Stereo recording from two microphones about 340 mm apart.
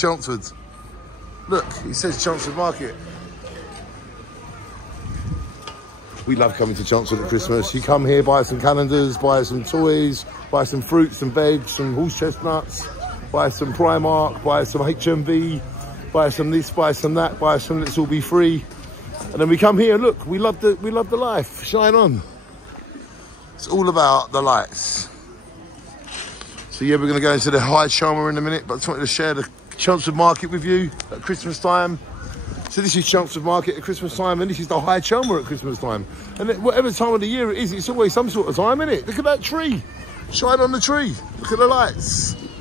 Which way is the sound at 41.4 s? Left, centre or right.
Left.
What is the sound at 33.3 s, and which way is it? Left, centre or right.
Speech, centre.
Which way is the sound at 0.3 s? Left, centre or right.
Centre.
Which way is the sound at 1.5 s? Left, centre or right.
Centre.